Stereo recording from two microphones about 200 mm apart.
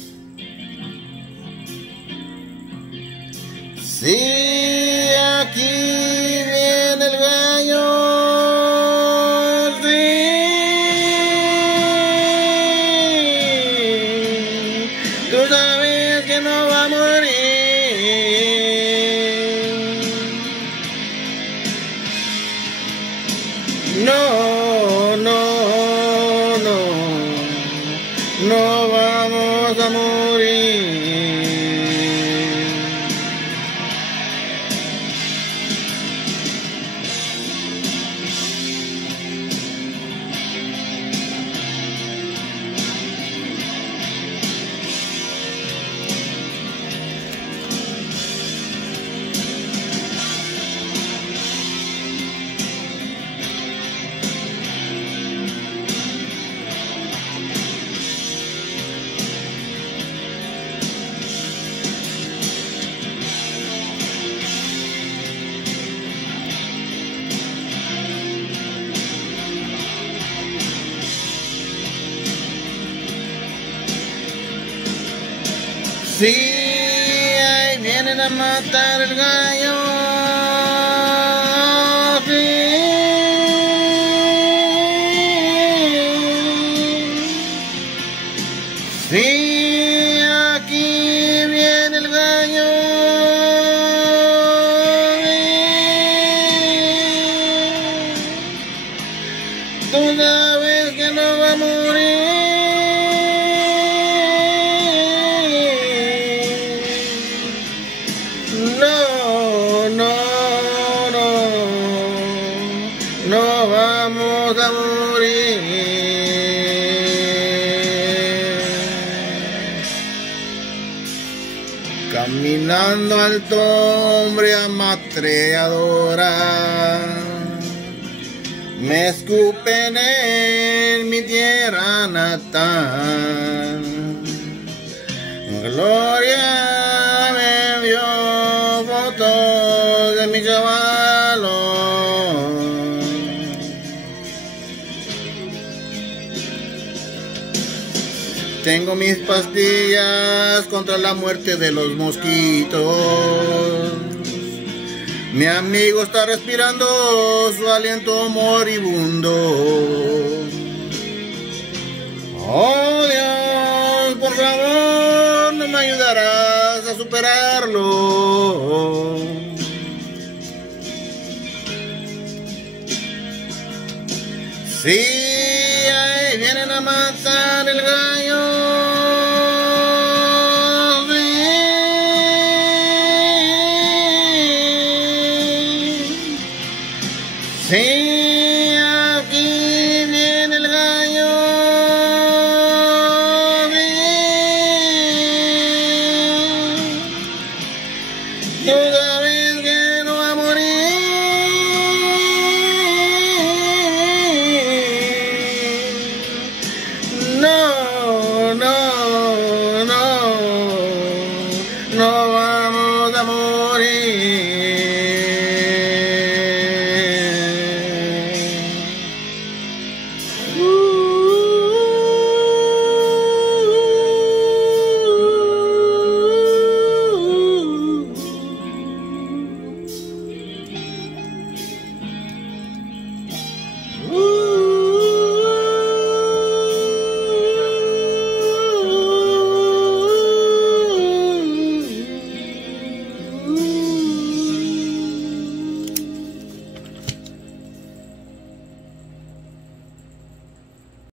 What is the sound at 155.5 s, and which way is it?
Music, 5° left (ahead or behind).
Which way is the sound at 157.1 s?
10° left (ahead or behind).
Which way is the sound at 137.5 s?
5° left (ahead or behind).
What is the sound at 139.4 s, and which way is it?
Male singing, 10° left (ahead or behind).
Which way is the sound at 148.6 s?
5° left (ahead or behind).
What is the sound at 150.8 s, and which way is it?
Music, 10° left (ahead or behind).